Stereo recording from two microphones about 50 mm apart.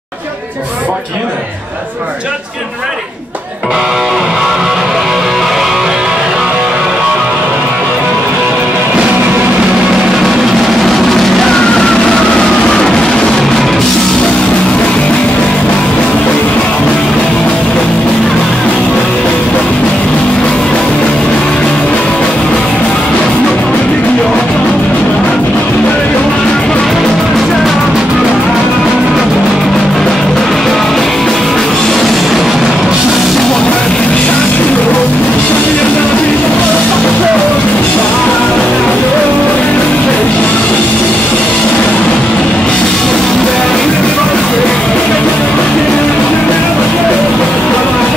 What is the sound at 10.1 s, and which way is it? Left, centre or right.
Music, centre.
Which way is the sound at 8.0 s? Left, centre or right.
Right.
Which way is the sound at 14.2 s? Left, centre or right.
Centre.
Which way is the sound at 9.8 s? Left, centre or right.
Centre.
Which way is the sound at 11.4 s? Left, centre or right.
Centre.